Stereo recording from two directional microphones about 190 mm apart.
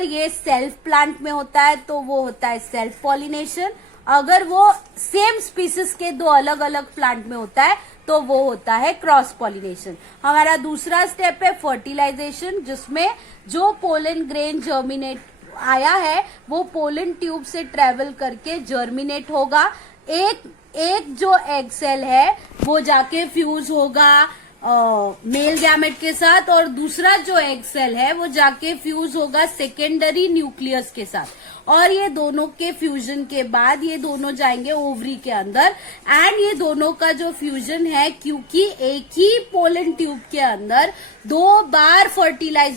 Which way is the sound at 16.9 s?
40° left (ahead or behind).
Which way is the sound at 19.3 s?
15° left (ahead or behind).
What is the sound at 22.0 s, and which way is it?
A woman's voice, 30° left (ahead or behind).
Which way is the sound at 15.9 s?
20° left (ahead or behind).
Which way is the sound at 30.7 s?
45° left (ahead or behind).